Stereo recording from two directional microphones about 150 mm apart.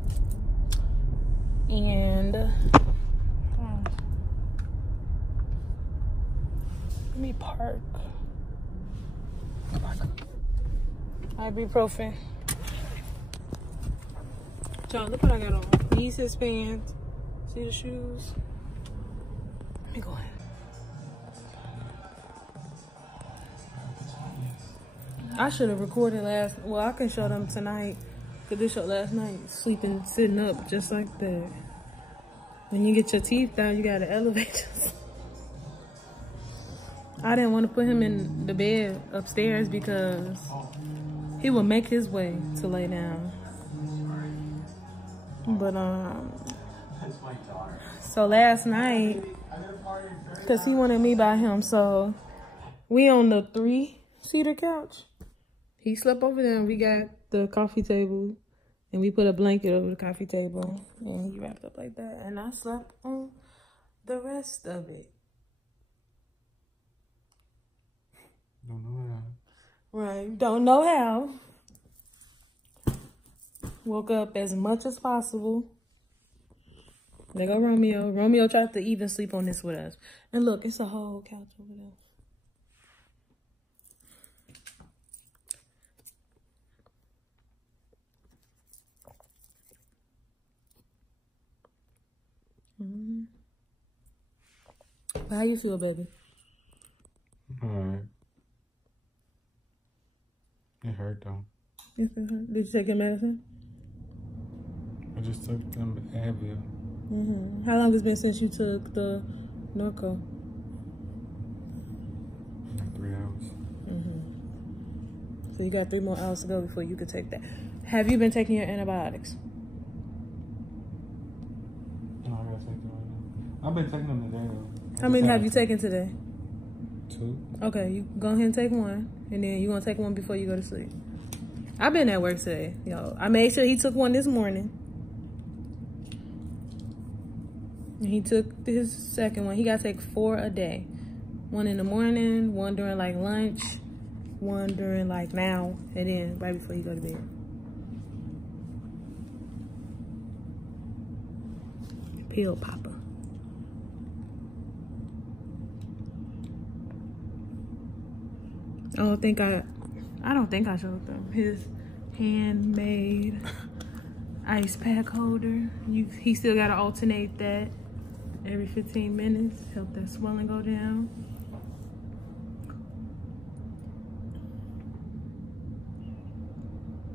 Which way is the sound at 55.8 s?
80° left.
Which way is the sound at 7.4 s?
10° right (ahead or behind).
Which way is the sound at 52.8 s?
65° left (ahead or behind).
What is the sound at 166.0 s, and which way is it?
Speech, 90° left.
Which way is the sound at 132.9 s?
10° left (ahead or behind).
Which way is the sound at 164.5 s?
90° left.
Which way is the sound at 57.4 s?
20° right (ahead or behind).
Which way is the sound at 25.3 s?
Centre (ahead or behind).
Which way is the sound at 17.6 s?
15° right (ahead or behind).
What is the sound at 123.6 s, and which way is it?
A man's voice, 50° right (ahead or behind).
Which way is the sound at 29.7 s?
55° left (ahead or behind).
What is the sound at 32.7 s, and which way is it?
Speech, 55° left (ahead or behind).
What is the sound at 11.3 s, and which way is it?
Speech, 30° right (ahead or behind).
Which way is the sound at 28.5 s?
5° left (ahead or behind).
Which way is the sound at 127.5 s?
10° left (ahead or behind).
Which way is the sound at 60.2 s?
40° left (ahead or behind).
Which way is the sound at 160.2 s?
85° left.